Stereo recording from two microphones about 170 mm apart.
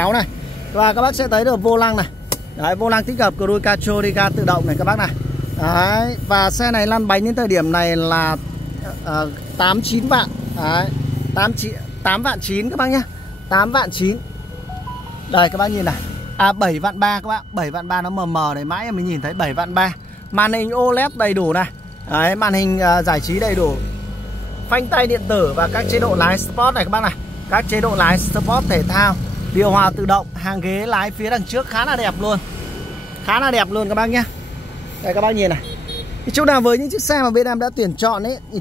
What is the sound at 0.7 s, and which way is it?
Speech, 35° left (ahead or behind).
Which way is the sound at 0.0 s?
20° left (ahead or behind).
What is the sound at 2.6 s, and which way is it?
Speech, 15° left (ahead or behind).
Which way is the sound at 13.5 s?
25° left (ahead or behind).